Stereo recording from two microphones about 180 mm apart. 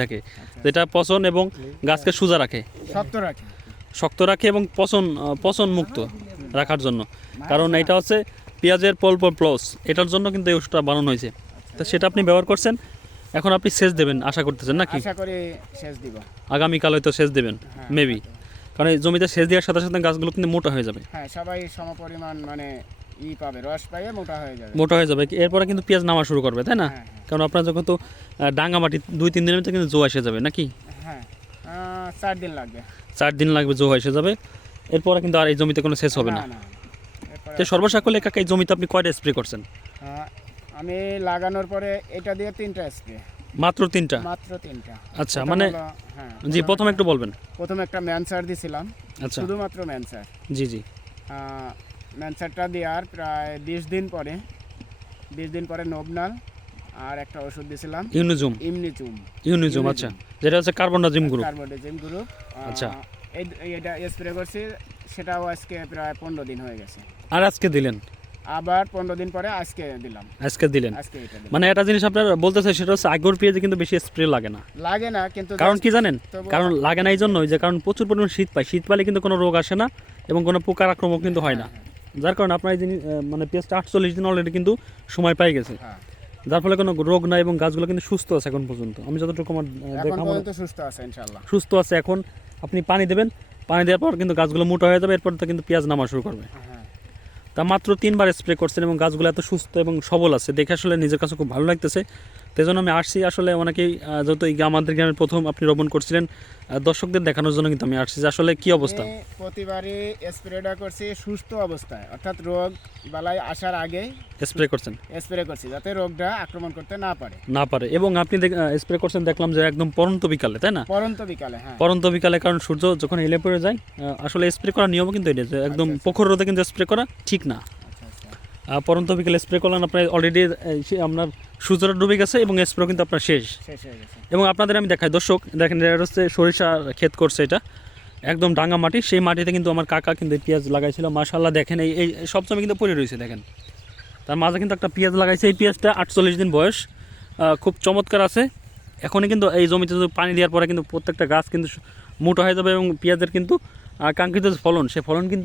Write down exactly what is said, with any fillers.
থাকে, যেটা পচন এবং গাছকে সোজা রাখে, শক্ত রাখে শক্ত রাখে এবং পচন পচন মুক্ত রাখার জন্য। কারণ এটা হচ্ছে পেঁয়াজের পল্প প্লাস, এটার জন্য কিন্তু এই ওষুধটা বানানো হয়েছে। তো সেটা আপনি ব্যবহার করছেন, এখন আপনি সেচ দেবেন আশা করতেছেন নাকি? আশা করি সেচ দিব, আগামীকাল হয়তো সেচ দেবেন মেবি, কারণ এই জমিতে সেচ দেওয়ার সাথে সাথে গাছগুলো কিন্তু মোটা হয়ে যাবে। হ্যাঁ, সবাই সমপরিমাণ মানে ই পাবে, রস পাবে, মোটা হয়ে যাবে মোটা হয়ে যাবে এরপরে কিন্তু পেঁয়াজ নামা শুরু করবে, তাই না? কারণ আপনার যখন তো ডাঙ্গা মাটি দুই তিন দিনের মধ্যে কিন্তু জো এসে যাবে নাকি? হ্যাঁ, চার দিন লাগবে চার দিন লাগবে জো এসে যাবে। এরপরে কিন্তু আর এই জমিতে কোনো সেচ হবে না। তো সর্বসাকল্যে কাকা এই জমিতে আপনি কয়টা স্প্রে করছেন? আমি লাগানোর পরে এটা দিয়ে তিনটা স্প্রে। মাত্র তিনটা? মাত্র তিনটা। আচ্ছা, মানে হ্যাঁ জি, প্রথমে একটু বলবেন। প্রথমে একটা ম্যানসার দিছিলাম, আচ্ছা, শুধুমাত্র ম্যানসার। জি জি, ম্যানসারটা দেওয়ার প্রায় বিশ দিন পরে বিশ দিন পরে নোবনাল আর একটা ওষুধ দিছিলাম ইউনিজুম ইউনিজুম ইউনিজুম আচ্ছা, যেটা হচ্ছে কার্বনডাজিম গ্রুপ কার্বনডাজিম গ্রুপ আচ্ছা, এই এটা স্প্রে করছি, সেটাও আজকে প্রায় পনেরো দিন হয়ে গেছে। আর আজকে দিলেন? আবার পনেরো দিন পরে আজকে দিলাম। আজকে দিলেন? আজকে এটা দিলাম। মানে একটা জিনিস আপনারা বলতে চাই, সেটা হচ্ছে আগর পেঁয়াজে কিন্তু বেশি স্প্রে লাগে না লাগে না কিন্তু কারণ কি জানেন? কারণ লাগে না এই জন্যই যে কারণ প্রচুর পরিমাণ শীত পায়, শীত পেলে কিন্তু কোনো রোগ আসে না এবং কোনো পোকার আক্রমণ কিন্তু হয় না, যার কারণে আপনার এই জিনিস মানে পেঁয়াজটা আটচল্লিশ দিন অলরেডি কিন্তু সময় পাই গেছে, যার ফলে কোনো রোগ নাই এবং গাছগুলো কিন্তু সুস্থ আছে এখন পর্যন্ত। আমি যতটুকু আমার দেখা সুস্থ আছে ইনশাআল্লাহ, সুস্থ আছে। এখন আপনি পানি দেবেন, পানি দেওয়ার পর কিন্তু গাছগুলো মোটা হয়ে যাবে, এরপর তো কিন্তু পেঁয়াজ নামা শুরু করবে। তা মাত্র তিনবার স্প্রে করছেন এবং গাছগুলো এত সুস্থ এবং সবল আছে দেখে আসলে নিজের কাছে খুব ভালো লাগতেছে। সেই জন্য আমি আসছি আসলে অনেকেই, যত এই আমাদের গ্রামের প্রথম আপনি রোপণ করছিলেন, দর্শকদের দেখানোর জন্য কিন্তু আমি আসছি যে আসলে কি অবস্থা। প্রতিবারই স্প্রেটা করছি সুস্থ অবস্থায়, অর্থাৎ রোগ বালাই আসার আগে স্প্রে করছেন স্প্রে করছি যাতে রোগটা আক্রমণ করতে না পারে না পারে এবং আপনি স্প্রে করছেন দেখলাম যে একদম পরন্ত বিকালে, তাই না? পরন্ত বিকালে, হ্যাঁ পরন্ত বিকালে, কারণ সূর্য যখন হেলে পড়ে যায় আসলে স্প্রে করার নিয়ম কিন্তু এটা যে একদম প্রখর রোদে কিন্তু স্প্রে করা ঠিক না। পরন্ত বিকেলে স্প্রে করলেন, আপনার অলরেডি আপনার সূর্যটা ডুবে গেছে এবং স্প্রে কিন্তু আপনার শেষ হয়ে গেছে। এবং আপনাদের আমি দেখাই দর্শক, দেখেন এটা হচ্ছে সরিষা ক্ষেত করছে, এটা একদম ডাঙ্গা মাটি, সেই মাটিতে কিন্তু আমার কাকা কিন্তু পেঁয়াজ লাগাইছিল। মাশাআল্লাহ দেখেন এই এই সব জমি কিন্তু পড়ে রয়েছে, দেখেন তার মাঝে কিন্তু একটা পেঁয়াজ লাগাইছে। এই পেঁয়াজটা আটচল্লিশ দিন বয়স, খুব চমৎকার আছে। এখনই কিন্তু এই জমিতে পানি দেওয়ার পরে কিন্তু প্রত্যেকটা গাছ কিন্তু মোটা হয়ে যাবে এবং পেঁয়াজের কিন্তু কাঙ্ক্ষিত ফলন, সে ফলন কিন্তু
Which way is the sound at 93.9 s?
Centre (ahead or behind).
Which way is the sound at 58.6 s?
15° left (ahead or behind).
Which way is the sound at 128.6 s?
Centre (ahead or behind).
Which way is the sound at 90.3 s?
25° left (ahead or behind).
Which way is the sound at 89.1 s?
10° right (ahead or behind).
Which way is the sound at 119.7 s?
5° left (ahead or behind).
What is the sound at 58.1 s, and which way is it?
Speech, centre (ahead or behind).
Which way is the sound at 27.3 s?
10° right (ahead or behind).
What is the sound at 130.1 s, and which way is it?
Speech, 10° left (ahead or behind).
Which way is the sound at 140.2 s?
15° right (ahead or behind).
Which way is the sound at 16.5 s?
Centre (ahead or behind).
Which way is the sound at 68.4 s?
10° left (ahead or behind).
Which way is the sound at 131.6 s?
5° left (ahead or behind).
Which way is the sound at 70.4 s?
Centre (ahead or behind).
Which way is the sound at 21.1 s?
10° left (ahead or behind).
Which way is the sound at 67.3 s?
5° right (ahead or behind).